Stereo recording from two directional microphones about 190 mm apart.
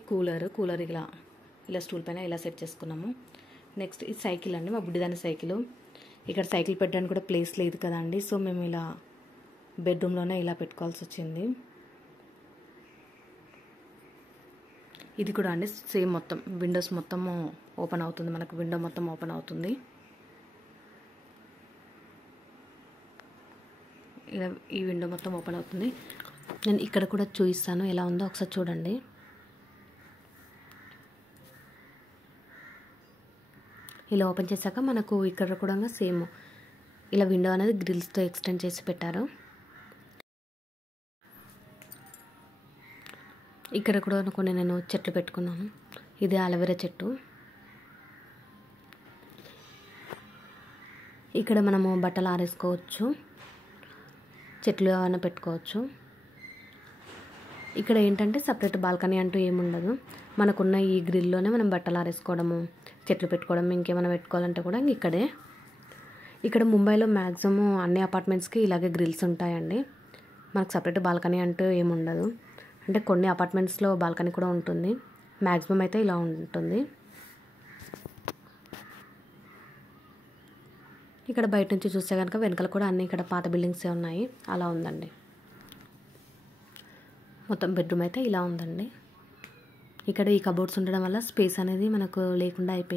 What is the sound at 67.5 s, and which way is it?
A woman's voice, centre (ahead or behind).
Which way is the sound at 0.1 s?
5° left (ahead or behind).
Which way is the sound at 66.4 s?
5° left (ahead or behind).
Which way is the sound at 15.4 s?
10° right (ahead or behind).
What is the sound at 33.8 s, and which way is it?
Speech, 10° left (ahead or behind).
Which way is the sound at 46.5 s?
5° left (ahead or behind).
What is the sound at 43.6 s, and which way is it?
Speech, 5° left (ahead or behind).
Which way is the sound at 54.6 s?
5° left (ahead or behind).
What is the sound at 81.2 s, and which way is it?
A woman's voice, centre (ahead or behind).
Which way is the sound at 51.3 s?
10° left (ahead or behind).